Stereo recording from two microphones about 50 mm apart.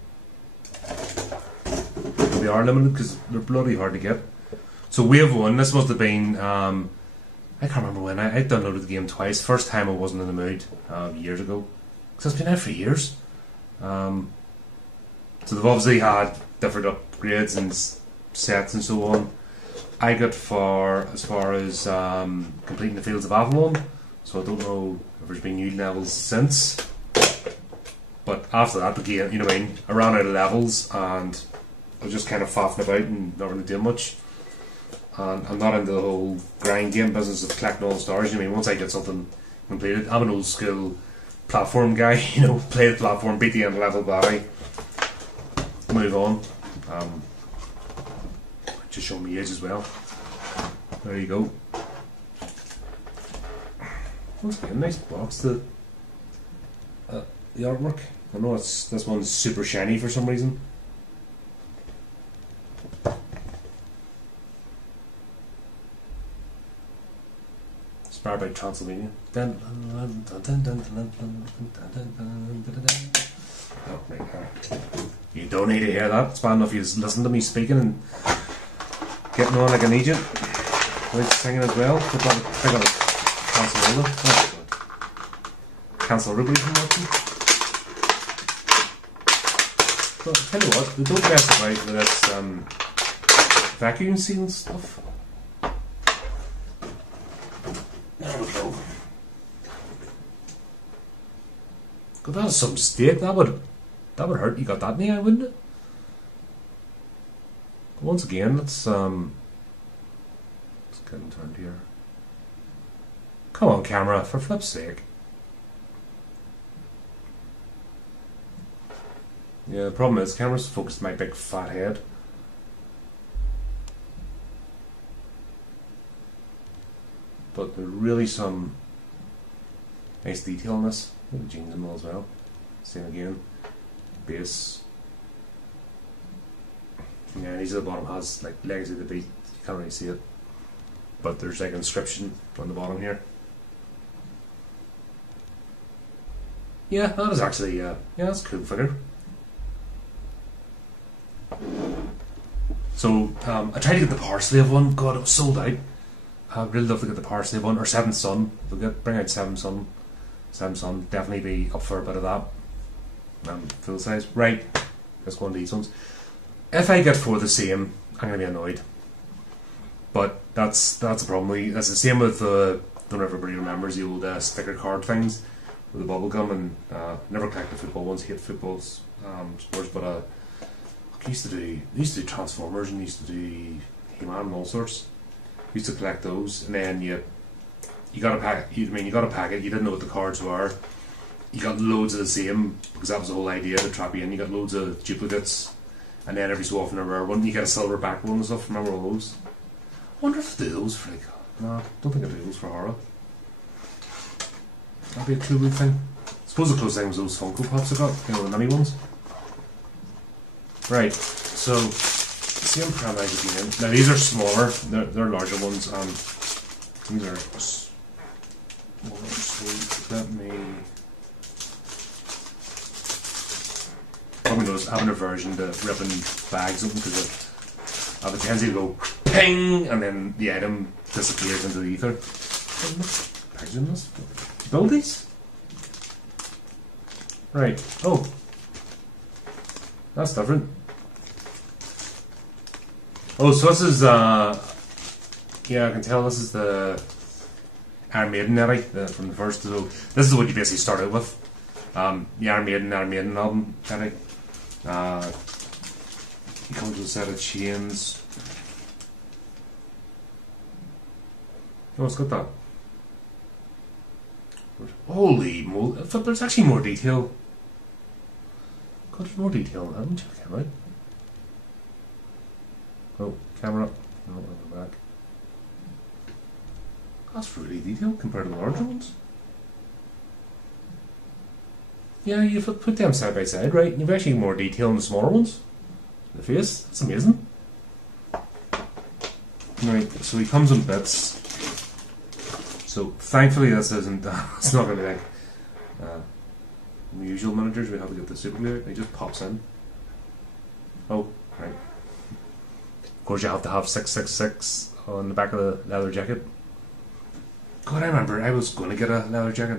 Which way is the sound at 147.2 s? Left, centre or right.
Centre.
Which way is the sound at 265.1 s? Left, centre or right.
Centre.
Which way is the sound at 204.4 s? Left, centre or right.
Centre.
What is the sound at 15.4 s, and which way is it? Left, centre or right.
Speech, centre.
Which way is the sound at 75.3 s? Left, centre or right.
Centre.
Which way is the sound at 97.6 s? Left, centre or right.
Right.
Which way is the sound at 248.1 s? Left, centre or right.
Centre.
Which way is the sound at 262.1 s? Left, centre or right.
Centre.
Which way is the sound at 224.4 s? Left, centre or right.
Centre.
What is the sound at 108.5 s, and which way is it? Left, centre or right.
Speech, centre.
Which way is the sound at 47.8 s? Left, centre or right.
Centre.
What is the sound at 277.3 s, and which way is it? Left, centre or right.
Speech, centre.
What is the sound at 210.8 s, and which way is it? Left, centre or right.
Speech, centre.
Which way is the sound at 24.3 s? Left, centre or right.
Centre.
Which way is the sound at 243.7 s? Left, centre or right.
Centre.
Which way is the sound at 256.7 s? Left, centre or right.
Centre.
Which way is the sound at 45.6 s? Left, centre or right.
Centre.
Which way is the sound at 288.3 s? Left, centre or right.
Centre.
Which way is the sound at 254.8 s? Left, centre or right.
Centre.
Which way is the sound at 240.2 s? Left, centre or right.
Centre.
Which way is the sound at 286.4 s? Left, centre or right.
Centre.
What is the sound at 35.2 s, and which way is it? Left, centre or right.
Speech, centre.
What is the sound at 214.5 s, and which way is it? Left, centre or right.
Speech, centre.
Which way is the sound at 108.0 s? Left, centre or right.
Centre.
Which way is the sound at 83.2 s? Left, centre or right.
Centre.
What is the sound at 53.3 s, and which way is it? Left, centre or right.
Music, centre.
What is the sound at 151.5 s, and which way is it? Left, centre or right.
Drawer open or close, centre.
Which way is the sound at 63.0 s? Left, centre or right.
Centre.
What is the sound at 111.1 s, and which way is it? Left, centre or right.
Speech, centre.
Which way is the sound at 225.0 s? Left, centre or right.
Centre.